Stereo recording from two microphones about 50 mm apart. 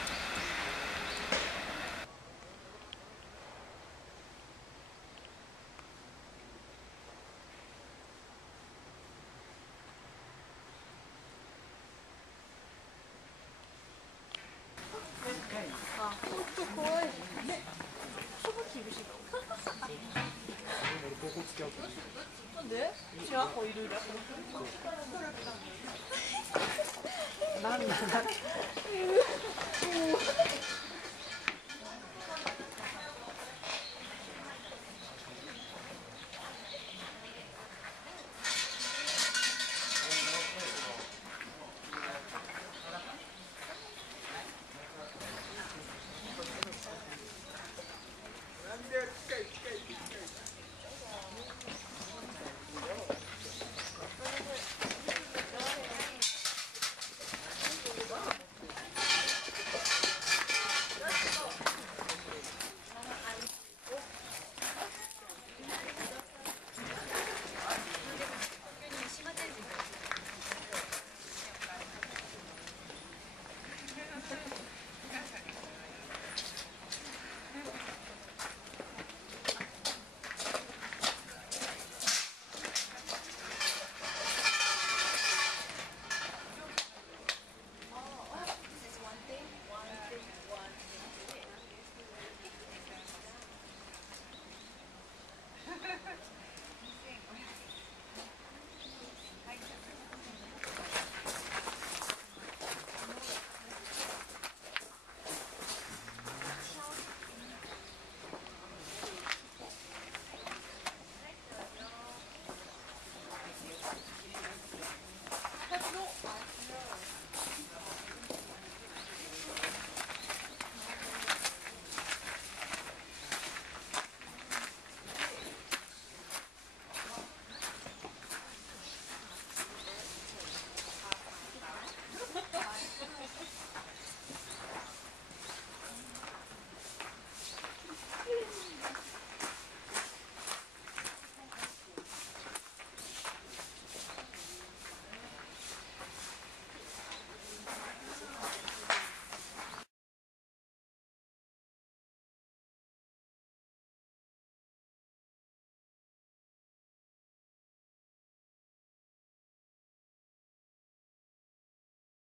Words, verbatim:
あ、ちょっと怖いね。すごい厳しいの。俺高校付き合うから。なんで？シャーホイルーラ。なんなんだ。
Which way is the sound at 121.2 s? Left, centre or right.
Centre.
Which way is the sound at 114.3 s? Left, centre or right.
Right.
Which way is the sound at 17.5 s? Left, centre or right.
Left.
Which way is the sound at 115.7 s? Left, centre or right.
Right.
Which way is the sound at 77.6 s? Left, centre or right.
Centre.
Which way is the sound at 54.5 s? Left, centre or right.
Centre.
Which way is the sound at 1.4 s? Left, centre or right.
Centre.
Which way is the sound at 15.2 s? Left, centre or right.
Left.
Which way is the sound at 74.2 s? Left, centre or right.
Centre.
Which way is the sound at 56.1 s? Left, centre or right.
Centre.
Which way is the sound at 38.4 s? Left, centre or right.
Centre.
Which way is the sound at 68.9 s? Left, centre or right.
Centre.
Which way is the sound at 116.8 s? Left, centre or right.
Right.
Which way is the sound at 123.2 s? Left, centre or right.
Centre.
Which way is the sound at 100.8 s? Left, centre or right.
Right.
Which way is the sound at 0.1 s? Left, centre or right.
Centre.